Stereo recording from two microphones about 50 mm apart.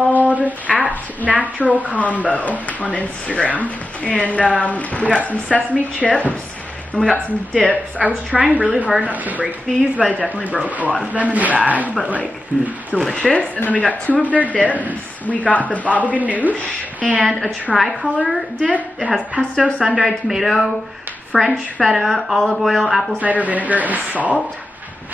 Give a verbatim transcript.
called at Natural Combo on Instagram. And um, we got some sesame chips and we got some dips. I was trying really hard not to break these, but I definitely broke a lot of them in the bag, but like hmm. delicious. And then we got two of their dips. We got the baba ganoush and a tricolor dip. It has pesto, sun-dried tomato, French feta, olive oil, apple cider vinegar, and salt.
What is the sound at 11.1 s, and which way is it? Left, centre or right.
Speech, right.